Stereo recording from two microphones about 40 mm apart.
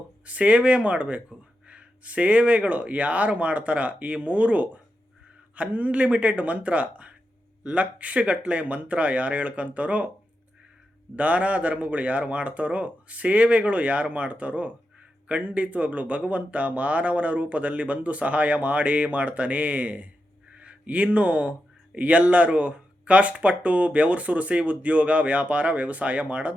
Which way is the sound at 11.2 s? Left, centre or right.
Right.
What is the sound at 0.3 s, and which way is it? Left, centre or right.
Speech, right.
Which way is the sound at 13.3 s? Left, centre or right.
Right.